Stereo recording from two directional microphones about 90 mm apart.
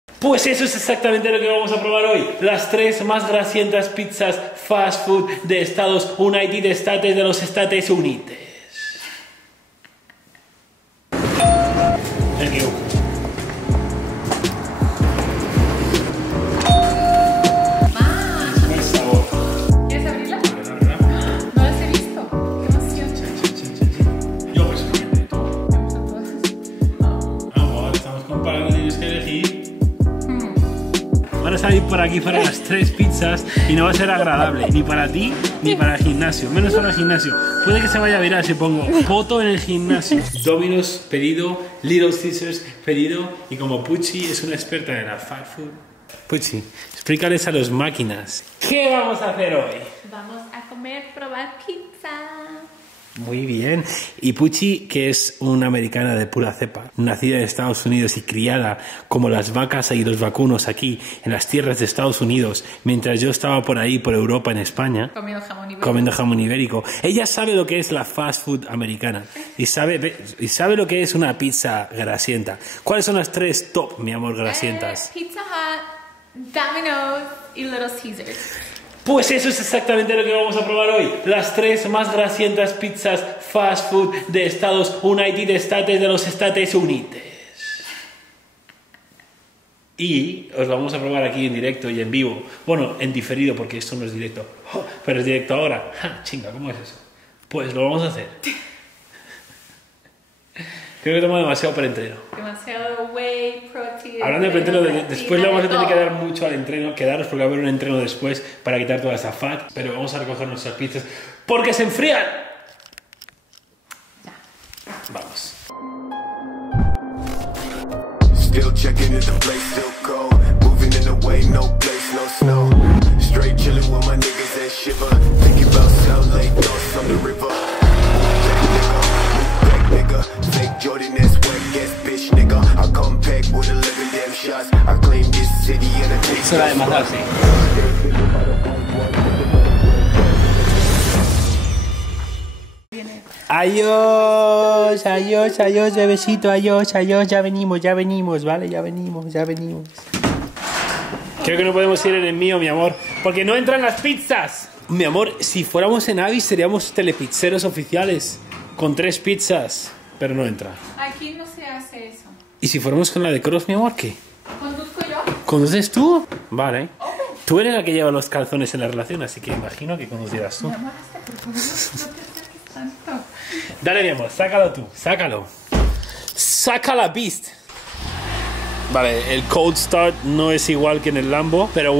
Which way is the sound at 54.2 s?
15° right (ahead or behind).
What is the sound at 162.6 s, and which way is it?
Speech, 10° right (ahead or behind).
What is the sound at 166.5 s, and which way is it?
Speech, 20° right (ahead or behind).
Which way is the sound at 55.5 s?
45° left (ahead or behind).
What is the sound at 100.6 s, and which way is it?
A man's voice, centre (ahead or behind).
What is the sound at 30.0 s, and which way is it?
Speech, centre (ahead or behind).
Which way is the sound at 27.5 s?
Centre (ahead or behind).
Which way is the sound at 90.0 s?
5° right (ahead or behind).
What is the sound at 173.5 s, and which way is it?
Speech, centre (ahead or behind).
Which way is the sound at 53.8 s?
35° right (ahead or behind).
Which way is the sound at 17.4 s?
Centre (ahead or behind).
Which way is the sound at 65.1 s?
Centre (ahead or behind).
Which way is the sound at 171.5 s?
30° right (ahead or behind).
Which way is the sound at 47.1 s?
Centre (ahead or behind).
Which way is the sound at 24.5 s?
Centre (ahead or behind).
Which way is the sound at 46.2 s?
30° right (ahead or behind).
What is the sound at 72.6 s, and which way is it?
Speech, 30° right (ahead or behind).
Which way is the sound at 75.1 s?
Centre (ahead or behind).